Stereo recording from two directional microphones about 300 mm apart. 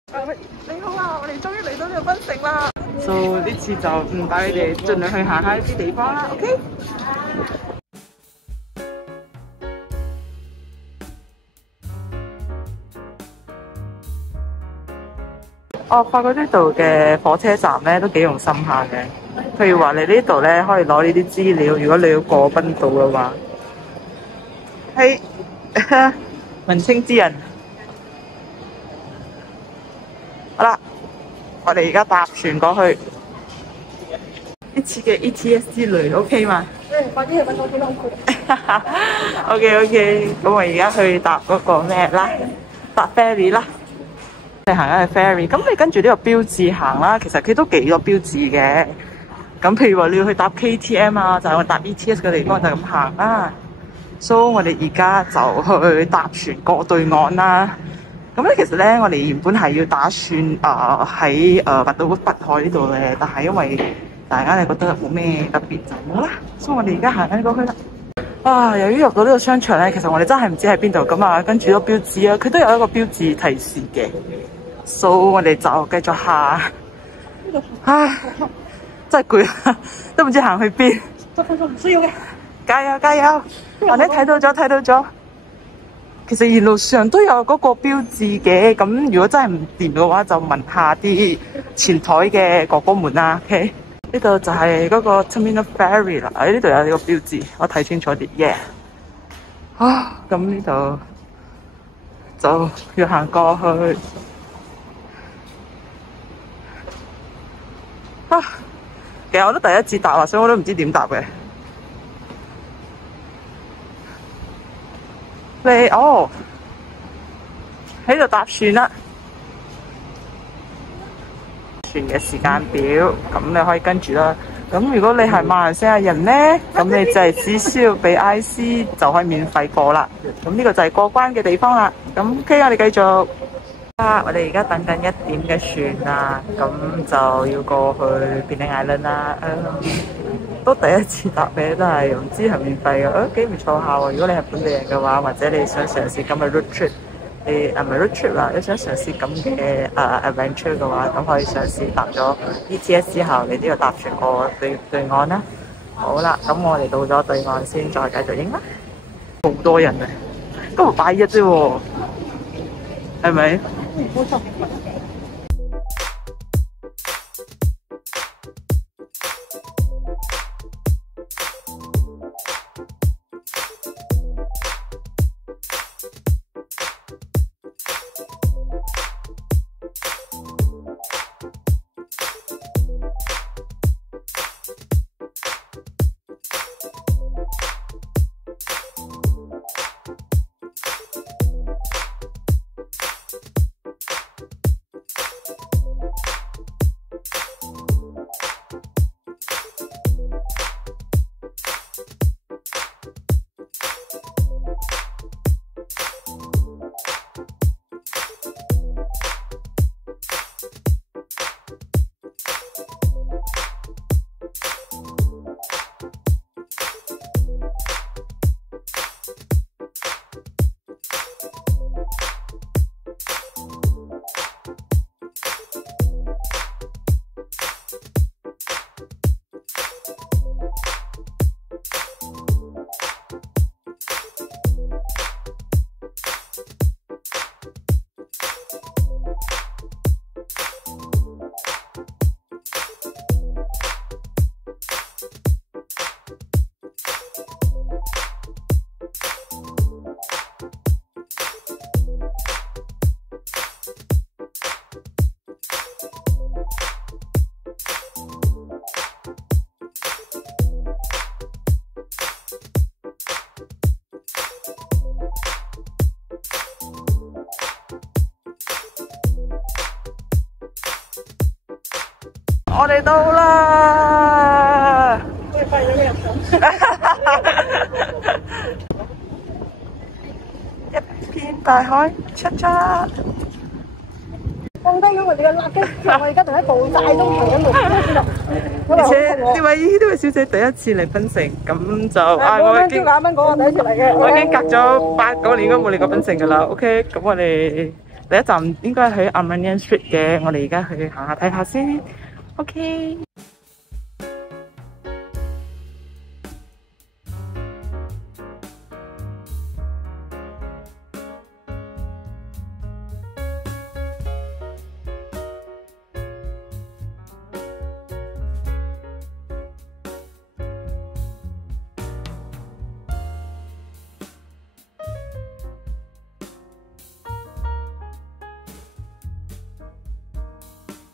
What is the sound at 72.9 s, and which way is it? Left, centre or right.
Speech, right.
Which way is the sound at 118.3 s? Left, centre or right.
Centre.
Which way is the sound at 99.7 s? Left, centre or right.
Centre.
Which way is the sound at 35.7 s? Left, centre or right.
Centre.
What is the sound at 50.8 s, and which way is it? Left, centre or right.
Speech, centre.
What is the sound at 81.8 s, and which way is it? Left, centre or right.
Speech, right.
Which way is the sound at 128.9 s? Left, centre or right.
Centre.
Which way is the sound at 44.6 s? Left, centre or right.
Centre.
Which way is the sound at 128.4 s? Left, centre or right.
Right.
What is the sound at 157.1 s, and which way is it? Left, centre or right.
Speech, centre.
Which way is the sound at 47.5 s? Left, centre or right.
Centre.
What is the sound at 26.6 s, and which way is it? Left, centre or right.
A woman's voice, centre.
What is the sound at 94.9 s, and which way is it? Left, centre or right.
A woman's voice, centre.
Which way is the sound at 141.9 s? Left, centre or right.
Centre.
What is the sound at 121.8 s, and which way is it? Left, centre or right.
A woman's voice, centre.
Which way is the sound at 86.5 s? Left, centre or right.
Centre.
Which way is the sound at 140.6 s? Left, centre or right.
Centre.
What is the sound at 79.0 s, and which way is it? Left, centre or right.
A woman's voice, centre.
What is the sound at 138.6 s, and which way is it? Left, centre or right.
A woman's voice, centre.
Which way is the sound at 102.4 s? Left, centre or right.
Centre.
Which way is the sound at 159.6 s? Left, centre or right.
Centre.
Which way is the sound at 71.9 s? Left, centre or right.
Right.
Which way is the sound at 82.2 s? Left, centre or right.
Centre.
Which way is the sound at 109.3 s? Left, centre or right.
Centre.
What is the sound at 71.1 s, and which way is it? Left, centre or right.
A woman's voice, centre.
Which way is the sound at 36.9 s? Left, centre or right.
Centre.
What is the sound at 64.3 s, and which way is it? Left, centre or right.
Speech, centre.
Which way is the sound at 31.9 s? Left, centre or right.
Centre.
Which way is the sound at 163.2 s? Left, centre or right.
Centre.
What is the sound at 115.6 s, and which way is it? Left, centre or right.
A woman's voice, centre.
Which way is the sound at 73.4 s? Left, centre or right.
Centre.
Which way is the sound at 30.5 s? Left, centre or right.
Centre.